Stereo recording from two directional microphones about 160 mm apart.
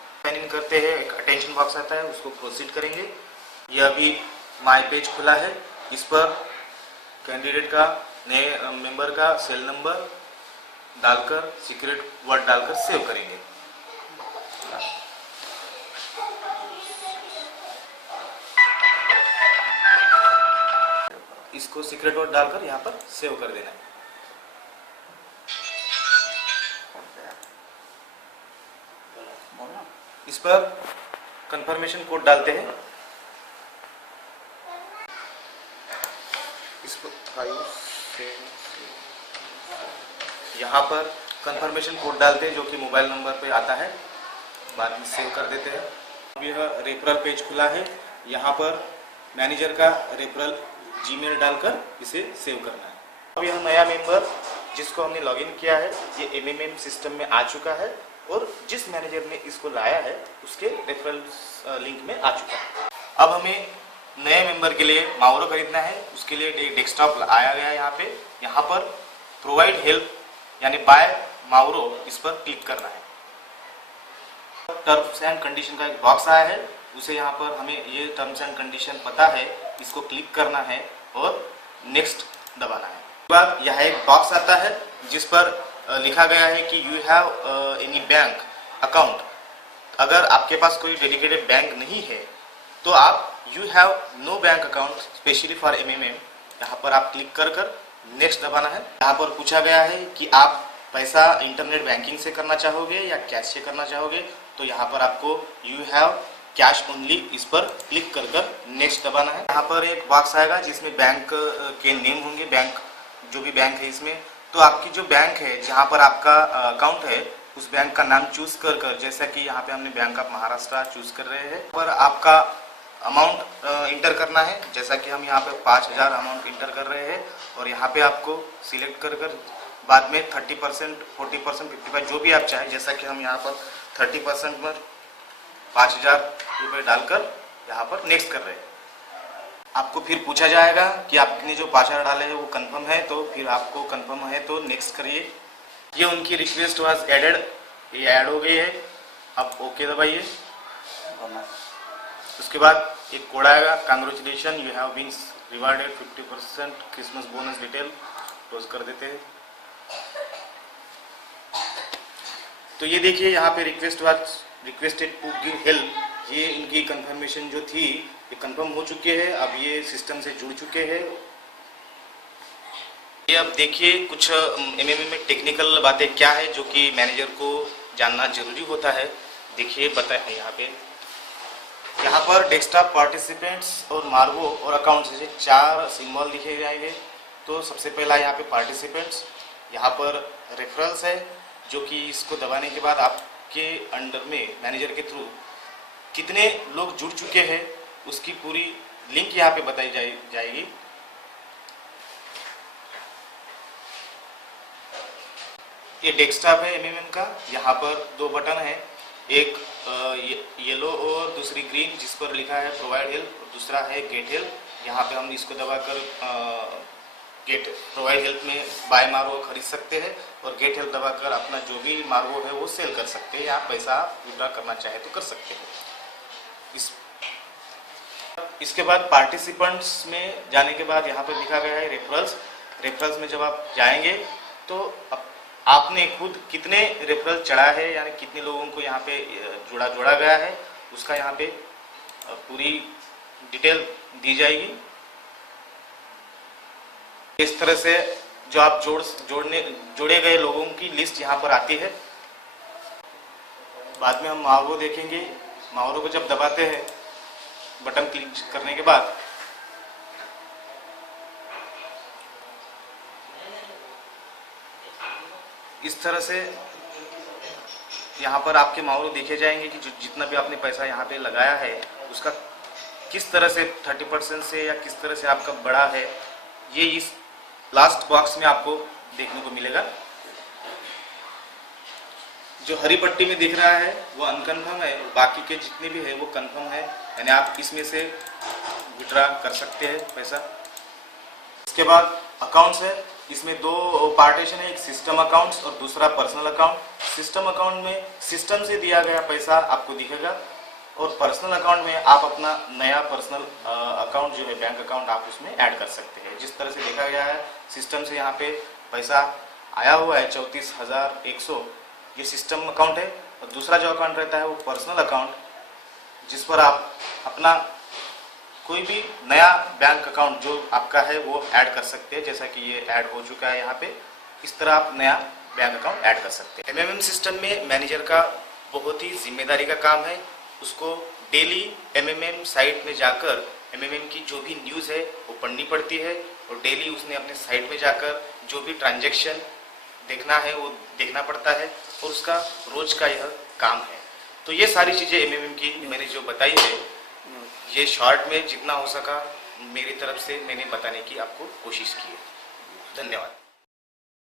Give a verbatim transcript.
Sign in करते हैं एक अटेंशन बॉक्स आता है, उसको प्रोसीड करेंगे। यह अभी माई पेज खुला है, इस पर कैंडिडेट का नए मेंबर का सेल नंबर डालकर सीक्रेट वर्ड डालकर सेव करेंगे। इसको सीक्रेट वर्ड डालकर यहाँ पर सेव कर देना है। इस पर कंफर्मेशन कोड डालते हैं, इस पर यहाँ पर कंफर्मेशन कोड डालते हैं जो कि मोबाइल नंबर पे आता है, बाद में सेव कर देते हैं। अब यह रेफरल पेज खुला है, यहाँ पर मैनेजर का रेफरल जीमेल डालकर इसे सेव करना है। अब यह नया मेंबर जिसको हमने लॉगिन किया है ये एमएमएम सिस्टम में आ चुका है और जिस मैनेजर ने इसको लाया है उसके रेफरल लिंक में आ चुका है। अब हमें नए मेंबर के लिए माउरो खरीदना है, उसके लिए डेस्कटॉप आया गया है। यहाँ पे यहाँ पर प्रोवाइड हेल्प यानी बाय माउरो इस पर क्लिक करना है। टर्म्स एंड कंडीशन का एक बॉक्स आया है, उसे यहाँ पर हमें ये टर्म्स एंड कंडीशन पता है, इसको क्लिक करना है और नेक्स्ट दबाना है। उसके बाद यहाँ एक बॉक्स आता है जिस पर लिखा गया है कि you have any bank account. अगर आपके पास कोई डेडिकेटेड बैंक नहीं है तो आप you have no bank account specially for MMM, यहाँ पर आप क्लिक कर कर नेक्स्ट दबाना है। यहाँ पर पूछा गया है कि आप पैसा इंटरनेट बैंकिंग से करना चाहोगे या कैश से करना चाहोगे, तो यहाँ पर आपको यू हैव कैश ओनली इस पर क्लिक कर कर नेक्स्ट दबाना है। यहाँ पर एक बॉक्स आएगा जिसमें बैंक के नेम होंगे, बैंक जो भी बैंक है इसमें, तो आपकी जो बैंक है जहाँ पर आपका अकाउंट है उस बैंक का नाम चूज कर कर, जैसा कि यहाँ पे हमने बैंक ऑफ महाराष्ट्र चूज कर रहे हैं, पर आपका अमाउंट इंटर करना है, जैसा कि हम यहाँ पे पाँच हजार अमाउंट इंटर कर रहे हैं और यहाँ पे आपको सिलेक्ट कर कर बाद में thirty percent forty percent fifty five जो भी आप चाहें, जैसा कि हम यहाँ पर थर्टी परसेंट में पाँच हजार रुपये डालकर यहाँ पर नेक्स्ट कर रहे हैं। आपको फिर पूछा जाएगा कि आपने जो पाँच हजार डाले हैं वो कंफर्म है, तो फिर आपको कंफर्म है तो नेक्स्ट करिए। ये उनकी रिक्वेस्ट वाज एडेड, ये ऐड हो गई है। अब ओके दबाइए। उसके बाद एक कोड आएगा, congratulation you have been rewarded fifty percent Christmas bonus detail, close कर देते हैं। तो ये देखिए यहाँ पे request was requested to give help, ये इनकी कंफर्मेशन जो थी ये कंफर्म हो चुके हैं, अब ये सिस्टम से जुड़ चुके हैं। ये अब देखिए कुछ एमएमएम में टेक्निकल बातें क्या है जो कि मैनेजर को जानना जरूरी होता है। देखिए बताए यहाँ पे, यहाँ पर डेस्कटॉप पार्टिसिपेंट्स और मार्गो और अकाउंट्स जैसे चार सिंबल दिखे जाएंगे। तो सबसे पहला यहाँ पे पार्टिसिपेंट्स, यहाँ पर रेफरल्स है जो कि इसको दबाने के बाद आपके अंडर में मैनेजर के थ्रू कितने लोग जुड़ चुके हैं उसकी पूरी लिंक यहाँ पे बताई जाएगी। ये डेस्कटॉप है एमएमएम का। यहाँ पर दो बटन है, एक येलो और दूसरी ग्रीन, जिस पर लिखा है प्रोवाइड हेल्प, और दूसरा है गेट हेल्प। यहाँ पे हम इसको दबाकर गेट प्रोवाइड हेल्प में बाय मार्वो खरीद सकते हैं और गेट हेल्प दबाकर अपना जो भी मार्वो है वो सेल कर सकते हैं या पैसा विड्रॉ करना चाहे तो कर सकते हैं। इस इसके बाद पार्टिसिपेंट्स में जाने के बाद यहाँ पर लिखा गया है रेफरल्स। रेफरल्स में जब आप जाएंगे तो आपने खुद कितने रेफरल चढ़ा है, यानी कितने लोगों को यहाँ पे जोड़ा जोड़ा गया है, उसका यहाँ पे पूरी डिटेल दी जाएगी। इस तरह से जो आप जोड़ जोड़ने जोड़े गए लोगों की लिस्ट यहाँ पर आती है। बाद में हम मार्वो देखेंगे। मार्वो को जब दबाते हैं बटन क्लिक करने के बाद इस तरह से यहाँ पर आपके मार्वो देखे जाएंगे कि जितना भी आपने पैसा यहाँ पे लगाया है उसका किस तरह से थर्टी परसेंट से या किस तरह से आपका बढ़ा है, ये इस लास्ट बॉक्स में आपको देखने को मिलेगा। जो हरी पट्टी में दिख रहा है वो अनकन्फर्म है, बाकी के जितने भी है वो कंफर्म है, यानी आप इसमें से विड्रॉ कर सकते हैं पैसा। इसके बाद अकाउंट्स है, इसमें दो पार्टीशन है, एक सिस्टम अकाउंट्स और दूसरा पर्सनल अकाउंट। सिस्टम अकाउंट में सिस्टम से दिया गया पैसा आपको दिखेगा और पर्सनल अकाउंट में आप अपना नया पर्सनल अकाउंट जो है बैंक अकाउंट आप उसमें ऐड कर सकते हैं। जिस तरह से देखा गया है सिस्टम से यहाँ पे पैसा आया हुआ है चौंतीस हजार एक सौ, ये सिस्टम अकाउंट है। और दूसरा जो अकाउंट रहता है वो पर्सनल अकाउंट, जिस पर आप अपना कोई भी नया बैंक अकाउंट जो आपका है वो ऐड कर सकते हैं, जैसा कि ये ऐड हो चुका है यहाँ पे। इस तरह आप नया बैंक अकाउंट ऐड कर सकते हैं। एमएमएम सिस्टम में मैनेजर का बहुत ही जिम्मेदारी का काम है, उसको डेली एमएमएम साइट में जाकर एमएमएम की जो भी न्यूज़ है वो पढ़नी पड़ती है और डेली उसने अपने साइट में जाकर जो भी ट्रांजैक्शन देखना है वो देखना पड़ता है और उसका रोज का यह काम है। तो ये सारी चीज़ें एमएमएम की मैंने जो बताई है, ये शॉर्ट में जितना हो सका मेरी तरफ से मैंने बताने की आपको कोशिश की है। धन्यवाद।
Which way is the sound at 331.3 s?
Centre (ahead or behind).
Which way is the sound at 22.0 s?
35° right (ahead or behind).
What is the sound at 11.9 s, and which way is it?
A man's voice, 20° right (ahead or behind).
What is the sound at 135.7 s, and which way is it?
A man's voice, 20° right (ahead or behind).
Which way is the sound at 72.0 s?
35° right (ahead or behind).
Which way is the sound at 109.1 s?
20° right (ahead or behind).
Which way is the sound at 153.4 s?
15° right (ahead or behind).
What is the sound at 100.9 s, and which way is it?
A man's voice, 25° right (ahead or behind).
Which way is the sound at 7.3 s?
15° right (ahead or behind).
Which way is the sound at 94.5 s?
25° right (ahead or behind).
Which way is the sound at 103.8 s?
30° right (ahead or behind).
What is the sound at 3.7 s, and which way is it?
A man's voice, 20° right (ahead or behind).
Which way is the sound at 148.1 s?
10° right (ahead or behind).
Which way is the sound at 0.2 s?
15° right (ahead or behind).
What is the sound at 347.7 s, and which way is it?
A man's voice, 10° right (ahead or behind).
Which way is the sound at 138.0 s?
15° right (ahead or behind).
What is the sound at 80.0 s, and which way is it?
Speech, 40° right (ahead or behind).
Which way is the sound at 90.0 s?
25° right (ahead or behind).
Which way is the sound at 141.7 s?
15° right (ahead or behind).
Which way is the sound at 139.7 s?
15° right (ahead or behind).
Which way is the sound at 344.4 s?
5° right (ahead or behind).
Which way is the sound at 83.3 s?
20° right (ahead or behind).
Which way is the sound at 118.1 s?
20° right (ahead or behind).